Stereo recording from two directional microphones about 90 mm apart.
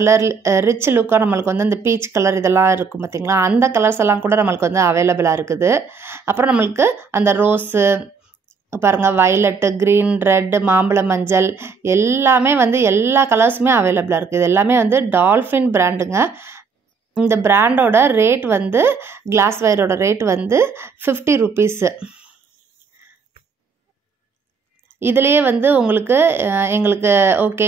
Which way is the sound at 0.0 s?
30° right (ahead or behind).